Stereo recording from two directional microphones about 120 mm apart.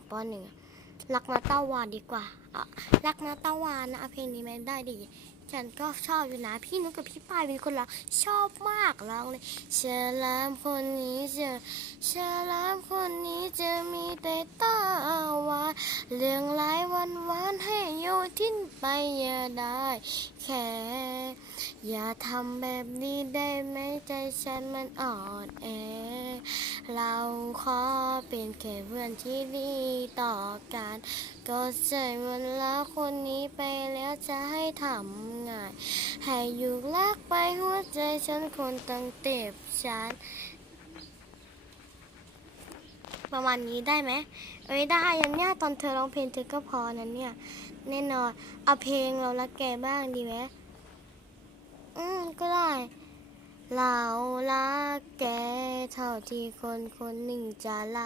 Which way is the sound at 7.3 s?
25° right (ahead or behind).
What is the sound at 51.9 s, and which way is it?
Speech, 30° right (ahead or behind).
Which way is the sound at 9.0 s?
40° right (ahead or behind).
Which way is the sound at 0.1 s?
30° right (ahead or behind).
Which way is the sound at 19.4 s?
40° right (ahead or behind).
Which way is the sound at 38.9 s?
20° right (ahead or behind).